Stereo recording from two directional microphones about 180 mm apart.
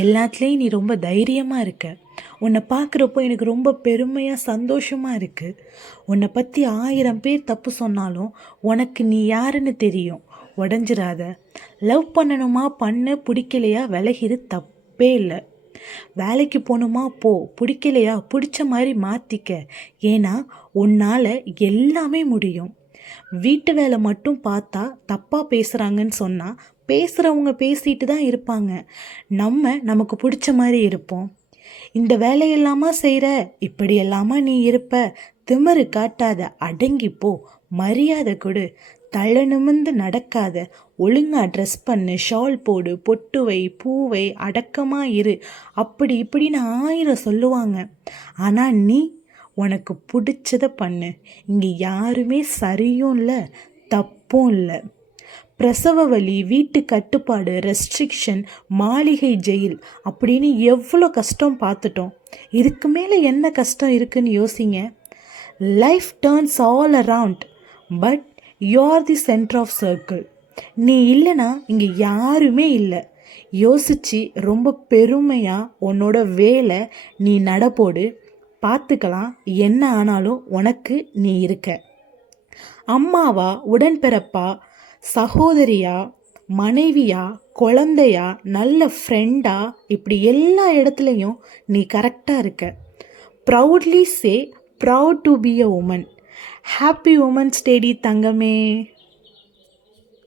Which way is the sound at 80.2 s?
25° right (ahead or behind).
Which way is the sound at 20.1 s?
15° right (ahead or behind).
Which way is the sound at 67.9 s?
10° right (ahead or behind).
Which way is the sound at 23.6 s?
15° right (ahead or behind).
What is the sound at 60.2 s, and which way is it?
Speech, 20° right (ahead or behind).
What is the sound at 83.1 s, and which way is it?
Speech, 25° right (ahead or behind).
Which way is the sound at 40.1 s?
15° right (ahead or behind).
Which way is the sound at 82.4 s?
30° right (ahead or behind).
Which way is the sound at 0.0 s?
10° right (ahead or behind).